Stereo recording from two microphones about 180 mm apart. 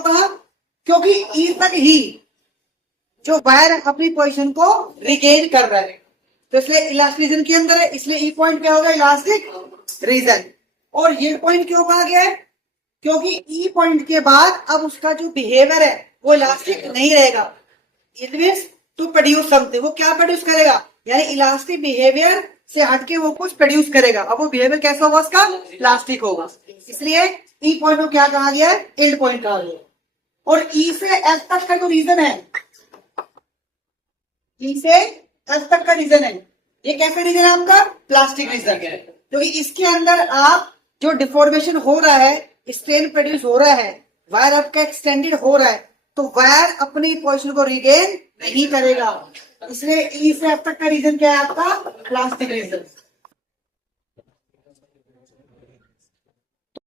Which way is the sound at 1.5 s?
10° right (ahead or behind).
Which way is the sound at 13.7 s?
15° right (ahead or behind).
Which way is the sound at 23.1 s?
10° right (ahead or behind).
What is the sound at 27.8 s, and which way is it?
Speech, 20° right (ahead or behind).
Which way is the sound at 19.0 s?
40° right (ahead or behind).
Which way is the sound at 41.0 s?
5° right (ahead or behind).